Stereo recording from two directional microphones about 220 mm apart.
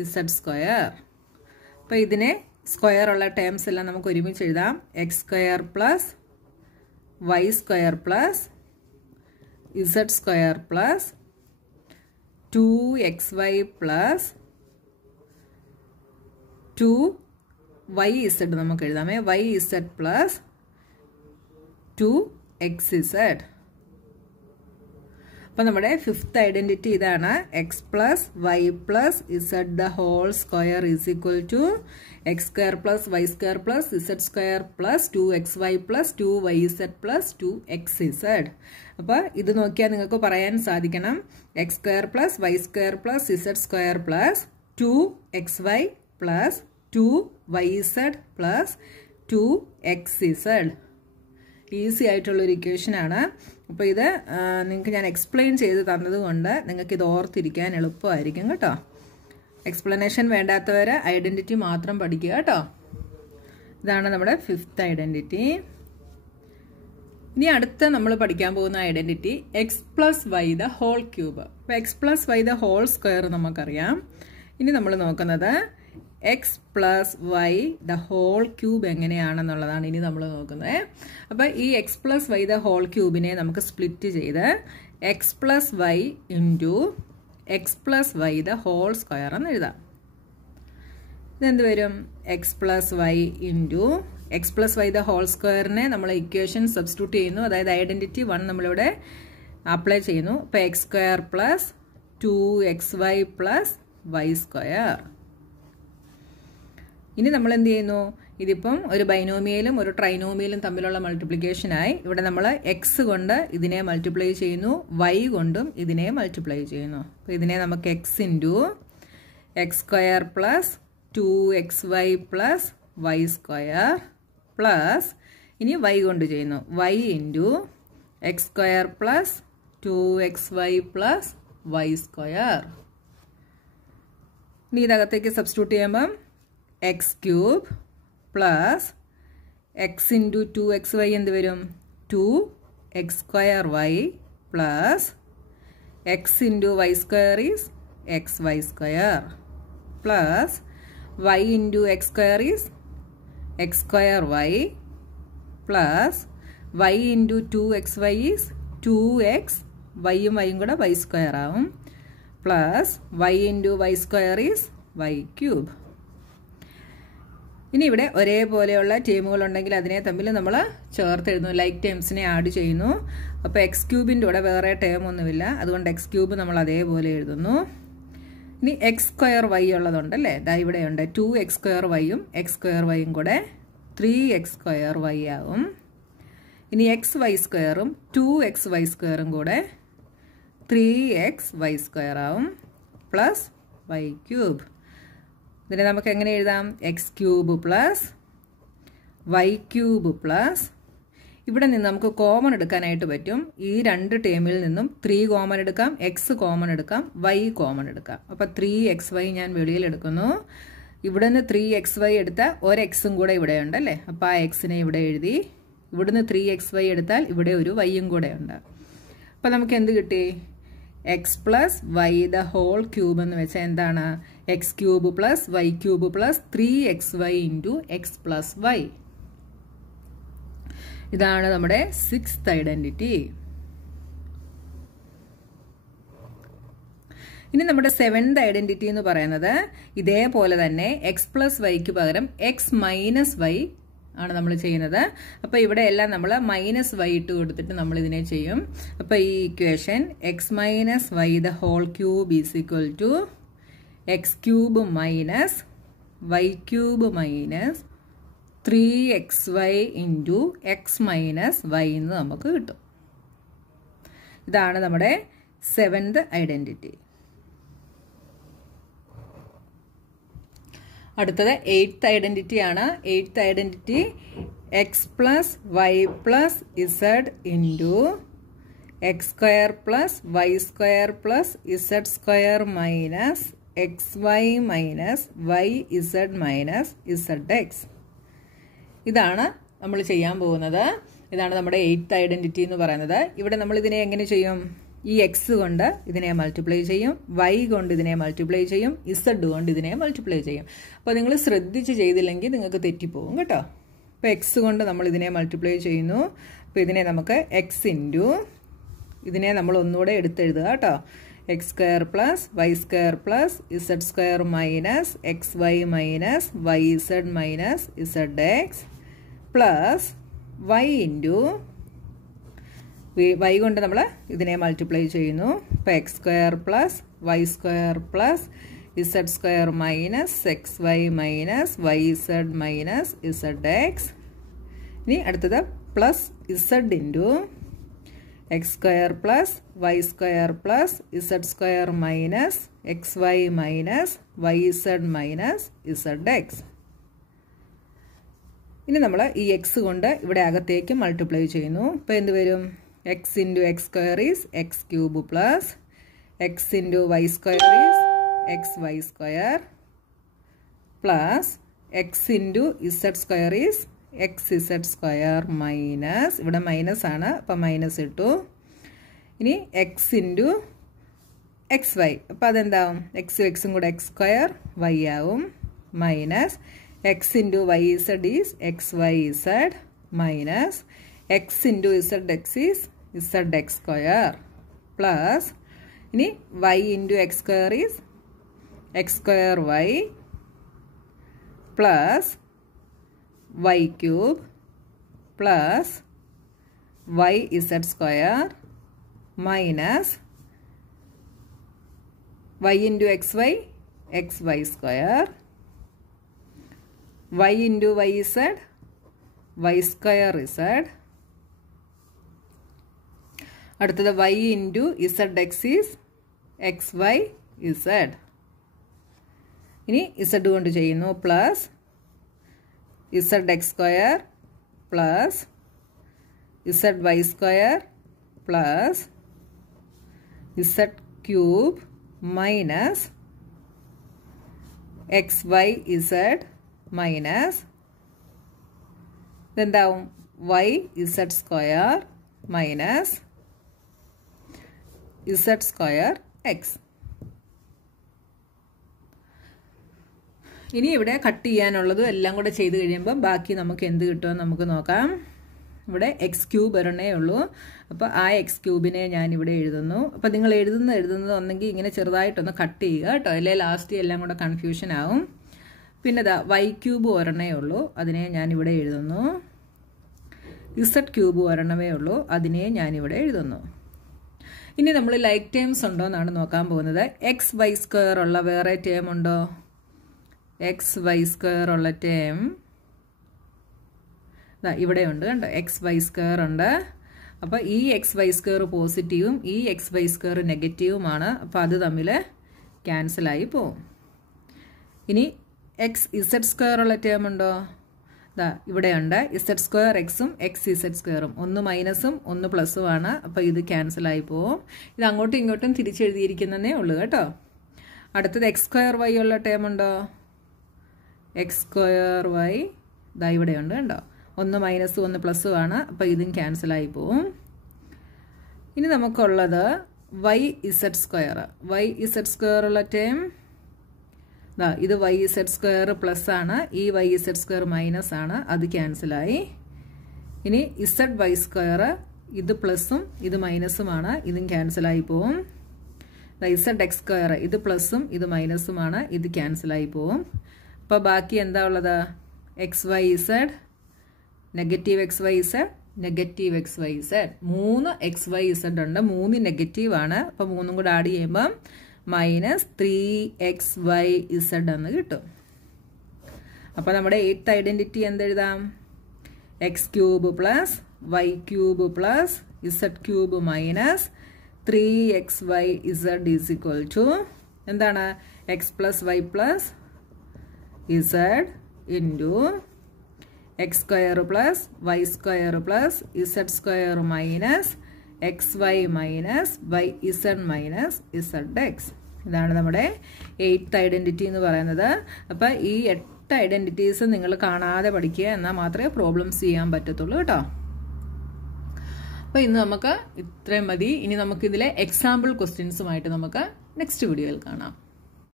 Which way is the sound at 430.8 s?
45° left (ahead or behind).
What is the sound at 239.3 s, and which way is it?
Speech, 50° left (ahead or behind).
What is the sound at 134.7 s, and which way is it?
Speech, 45° left (ahead or behind).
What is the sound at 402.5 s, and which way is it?
Speech, 45° left (ahead or behind).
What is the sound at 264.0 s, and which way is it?
Speech, 45° left (ahead or behind).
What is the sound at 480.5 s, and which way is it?
Speech, 45° left (ahead or behind).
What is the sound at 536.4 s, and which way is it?
A woman's voice, 45° left (ahead or behind).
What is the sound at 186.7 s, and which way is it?
Speech, 45° left (ahead or behind).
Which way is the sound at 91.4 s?
45° left (ahead or behind).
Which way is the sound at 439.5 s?
45° left (ahead or behind).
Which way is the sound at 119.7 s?
50° left (ahead or behind).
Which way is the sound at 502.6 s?
45° left (ahead or behind).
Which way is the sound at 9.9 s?
45° left (ahead or behind).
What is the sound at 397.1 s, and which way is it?
Speech, 45° left (ahead or behind).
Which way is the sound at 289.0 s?
40° left (ahead or behind).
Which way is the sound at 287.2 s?
45° left (ahead or behind).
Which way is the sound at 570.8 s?
50° left (ahead or behind).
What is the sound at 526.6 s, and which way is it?
A woman's voice, 45° left (ahead or behind).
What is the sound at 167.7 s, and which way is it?
Speech, 45° left (ahead or behind).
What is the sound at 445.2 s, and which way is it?
Speech, 45° left (ahead or behind).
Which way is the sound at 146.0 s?
45° left (ahead or behind).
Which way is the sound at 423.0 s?
45° left (ahead or behind).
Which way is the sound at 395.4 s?
45° left (ahead or behind).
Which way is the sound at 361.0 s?
45° left (ahead or behind).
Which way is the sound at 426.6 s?
45° left (ahead or behind).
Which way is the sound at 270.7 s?
35° left (ahead or behind).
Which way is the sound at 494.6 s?
45° left (ahead or behind).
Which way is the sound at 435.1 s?
45° left (ahead or behind).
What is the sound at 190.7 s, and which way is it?
Speech, 50° left (ahead or behind).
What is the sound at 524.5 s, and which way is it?
Speech, 45° left (ahead or behind).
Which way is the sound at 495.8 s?
50° left (ahead or behind).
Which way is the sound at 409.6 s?
45° left (ahead or behind).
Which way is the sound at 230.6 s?
50° left (ahead or behind).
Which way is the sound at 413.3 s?
45° left (ahead or behind).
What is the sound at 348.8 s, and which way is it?
Speech, 45° left (ahead or behind).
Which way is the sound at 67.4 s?
45° left (ahead or behind).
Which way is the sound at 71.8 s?
45° left (ahead or behind).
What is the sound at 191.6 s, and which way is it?
Speech, 50° left (ahead or behind).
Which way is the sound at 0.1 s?
45° left (ahead or behind).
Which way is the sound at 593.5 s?
40° left (ahead or behind).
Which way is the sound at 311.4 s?
45° left (ahead or behind).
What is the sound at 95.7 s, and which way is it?
Speech, 45° left (ahead or behind).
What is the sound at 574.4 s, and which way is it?
A woman's voice, 50° left (ahead or behind).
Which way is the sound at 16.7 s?
45° left (ahead or behind).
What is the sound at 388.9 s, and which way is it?
Speech, 45° left (ahead or behind).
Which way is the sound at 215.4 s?
45° left (ahead or behind).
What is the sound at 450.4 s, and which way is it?
Speech, 40° left (ahead or behind).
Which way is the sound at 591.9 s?
40° left (ahead or behind).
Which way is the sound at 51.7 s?
40° left (ahead or behind).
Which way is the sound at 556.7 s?
45° left (ahead or behind).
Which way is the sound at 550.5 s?
45° left (ahead or behind).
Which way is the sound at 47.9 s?
45° left (ahead or behind).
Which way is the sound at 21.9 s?
45° left (ahead or behind).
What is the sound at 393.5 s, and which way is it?
Speech, 45° left (ahead or behind).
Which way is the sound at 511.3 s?
45° left (ahead or behind).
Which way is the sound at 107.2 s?
50° left (ahead or behind).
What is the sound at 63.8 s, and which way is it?
Speech, 50° left (ahead or behind).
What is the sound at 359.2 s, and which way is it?
A woman's voice, 45° left (ahead or behind).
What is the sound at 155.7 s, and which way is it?
A woman's voice, 45° left (ahead or behind).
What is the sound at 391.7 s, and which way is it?
Speech, 45° left (ahead or behind).